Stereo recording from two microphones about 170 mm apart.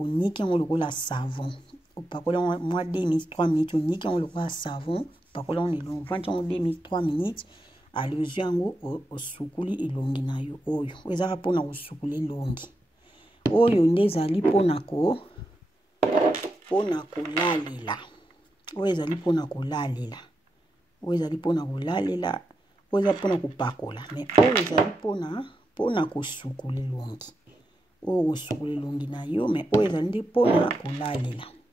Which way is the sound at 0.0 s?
30° left (ahead or behind).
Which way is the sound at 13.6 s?
30° left (ahead or behind).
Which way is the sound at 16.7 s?
25° left (ahead or behind).